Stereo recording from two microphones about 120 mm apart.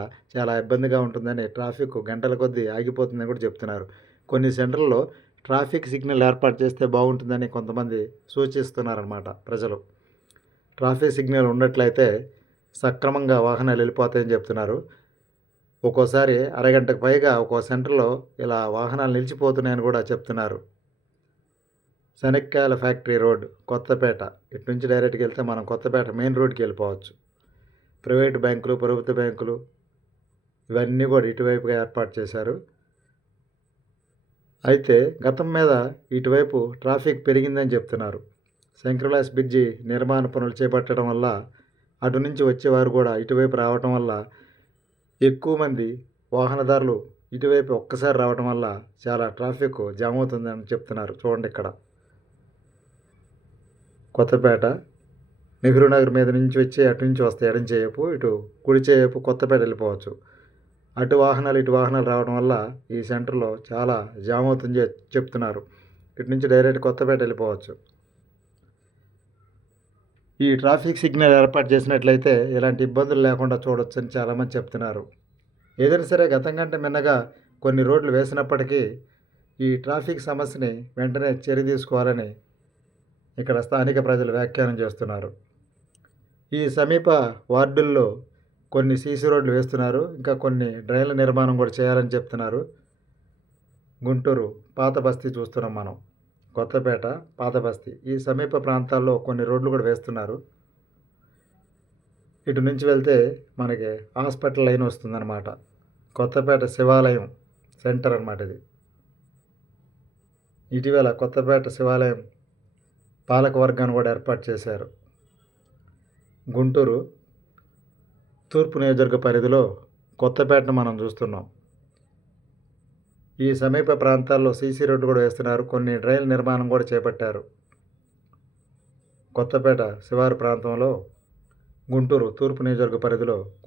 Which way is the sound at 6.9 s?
40° right (ahead or behind).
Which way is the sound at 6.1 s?
70° right (ahead or behind).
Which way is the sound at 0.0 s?
35° right (ahead or behind).